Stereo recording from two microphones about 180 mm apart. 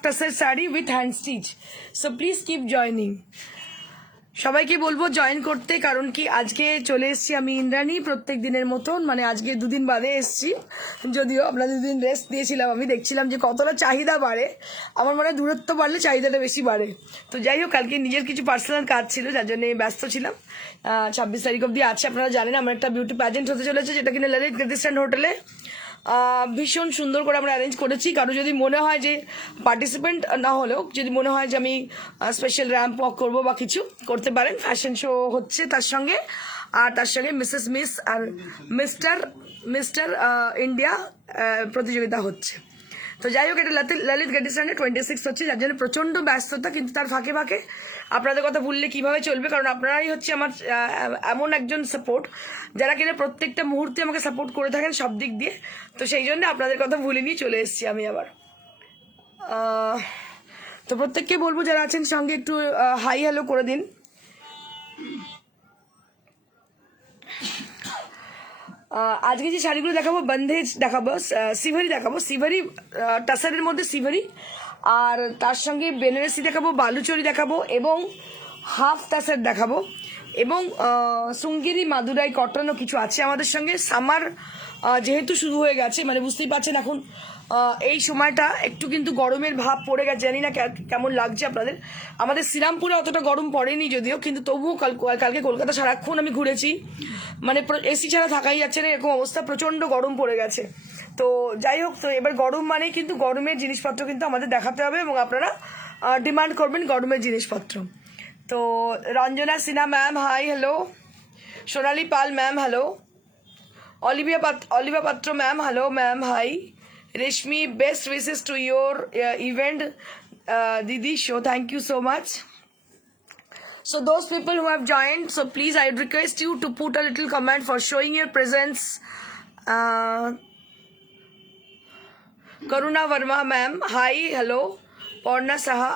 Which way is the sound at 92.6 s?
30° left (ahead or behind).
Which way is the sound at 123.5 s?
20° left (ahead or behind).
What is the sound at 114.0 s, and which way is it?
Speech, centre (ahead or behind).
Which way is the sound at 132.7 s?
Centre (ahead or behind).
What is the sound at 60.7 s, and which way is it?
Speech, 25° left (ahead or behind).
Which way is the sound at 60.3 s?
Centre (ahead or behind).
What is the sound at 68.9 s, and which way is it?
A woman's voice, 20° left (ahead or behind).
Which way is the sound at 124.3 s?
20° left (ahead or behind).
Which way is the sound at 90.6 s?
10° left (ahead or behind).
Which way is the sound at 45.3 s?
15° left (ahead or behind).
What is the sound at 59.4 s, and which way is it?
Speech, 5° left (ahead or behind).